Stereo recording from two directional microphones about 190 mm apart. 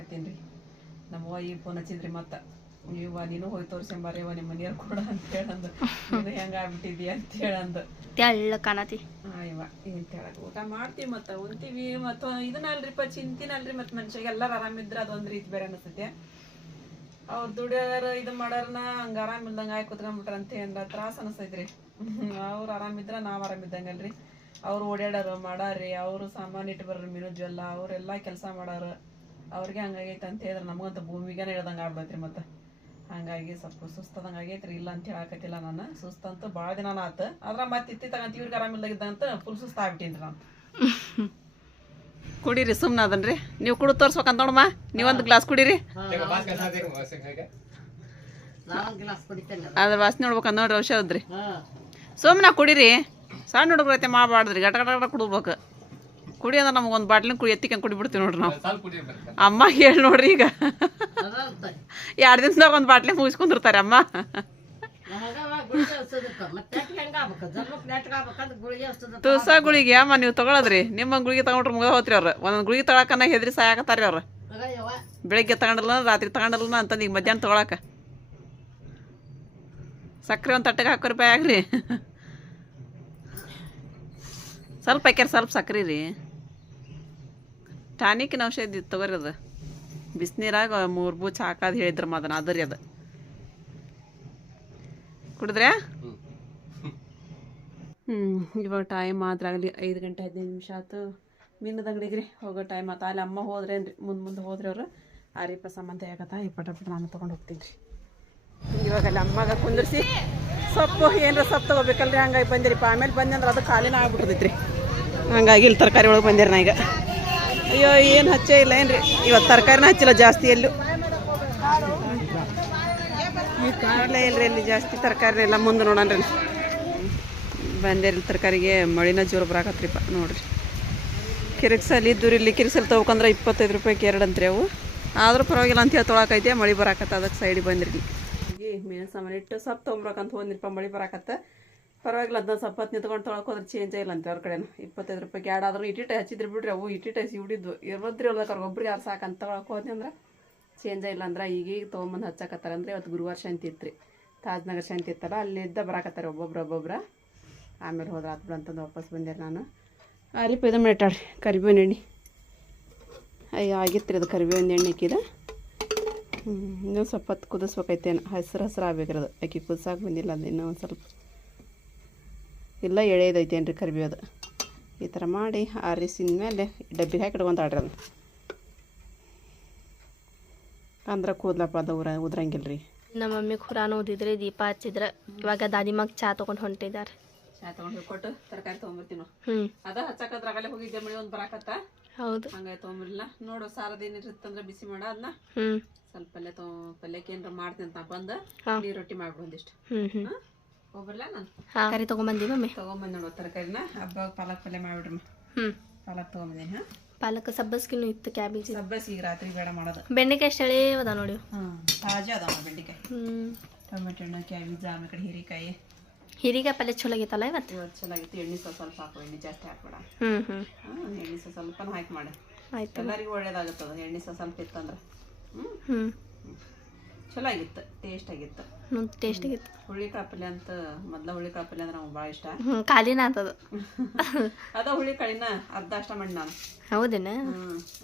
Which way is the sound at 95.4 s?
Centre (ahead or behind).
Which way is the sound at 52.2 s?
5° right (ahead or behind).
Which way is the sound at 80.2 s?
5° right (ahead or behind).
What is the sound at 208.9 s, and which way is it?
Speech, 50° right (ahead or behind).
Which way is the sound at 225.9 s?
5° left (ahead or behind).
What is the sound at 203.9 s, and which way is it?
Speech, 45° right (ahead or behind).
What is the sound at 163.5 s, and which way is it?
A woman's voice, 5° right (ahead or behind).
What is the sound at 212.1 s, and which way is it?
Speech, 30° right (ahead or behind).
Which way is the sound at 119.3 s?
20° right (ahead or behind).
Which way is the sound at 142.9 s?
10° right (ahead or behind).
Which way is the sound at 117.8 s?
30° right (ahead or behind).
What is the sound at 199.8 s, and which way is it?
A woman's voice, 10° left (ahead or behind).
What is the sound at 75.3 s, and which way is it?
Speech, 10° right (ahead or behind).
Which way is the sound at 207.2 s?
10° left (ahead or behind).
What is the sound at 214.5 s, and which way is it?
Speech, 35° right (ahead or behind).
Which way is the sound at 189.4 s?
5° left (ahead or behind).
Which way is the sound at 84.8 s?
5° right (ahead or behind).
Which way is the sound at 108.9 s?
15° right (ahead or behind).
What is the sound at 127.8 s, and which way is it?
Speech, centre (ahead or behind).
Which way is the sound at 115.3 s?
20° right (ahead or behind).